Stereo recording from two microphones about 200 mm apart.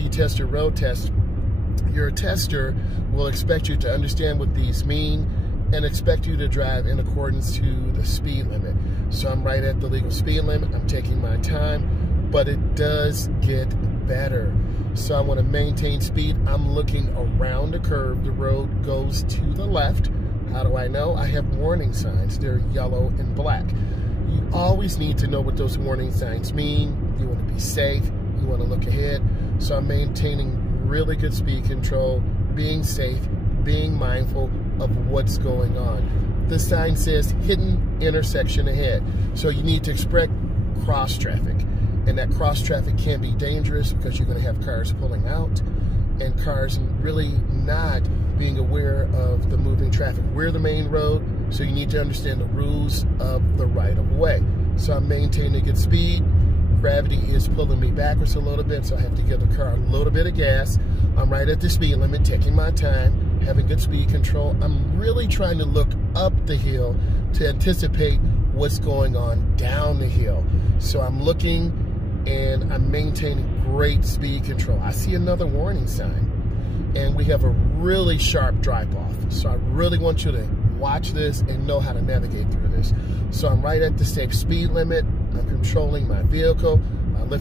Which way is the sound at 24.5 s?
20° left (ahead or behind).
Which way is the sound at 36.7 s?
15° left (ahead or behind).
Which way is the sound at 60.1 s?
20° left (ahead or behind).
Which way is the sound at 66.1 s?
15° left (ahead or behind).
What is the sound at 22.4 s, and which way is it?
Speech, 15° left (ahead or behind).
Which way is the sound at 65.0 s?
20° left (ahead or behind).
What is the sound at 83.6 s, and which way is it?
Speech, 20° left (ahead or behind).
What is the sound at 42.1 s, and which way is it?
Speech, 20° left (ahead or behind).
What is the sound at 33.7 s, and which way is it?
Speech, 15° left (ahead or behind).